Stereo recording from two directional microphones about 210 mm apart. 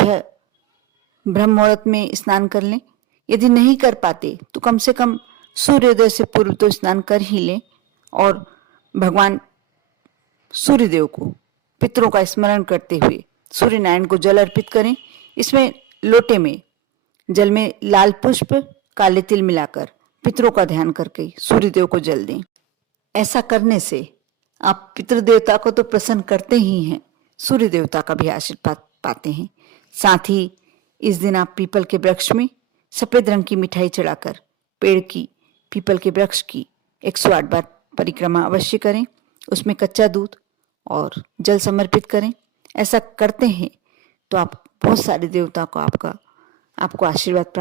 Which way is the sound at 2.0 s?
40° right (ahead or behind).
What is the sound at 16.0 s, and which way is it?
A woman's voice, 45° right (ahead or behind).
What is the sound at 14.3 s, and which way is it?
Speech, 20° right (ahead or behind).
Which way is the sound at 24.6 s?
35° right (ahead or behind).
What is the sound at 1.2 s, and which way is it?
A man's voice, 15° right (ahead or behind).